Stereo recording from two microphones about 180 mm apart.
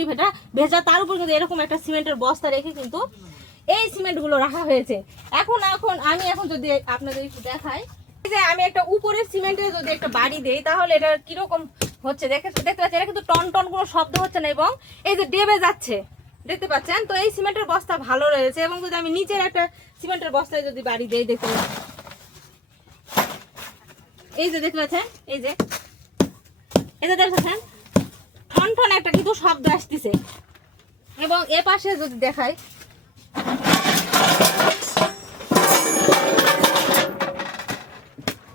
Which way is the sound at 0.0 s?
25° right (ahead or behind).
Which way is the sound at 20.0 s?
35° right (ahead or behind).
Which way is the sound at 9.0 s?
25° right (ahead or behind).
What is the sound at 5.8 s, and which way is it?
A woman's voice, 25° right (ahead or behind).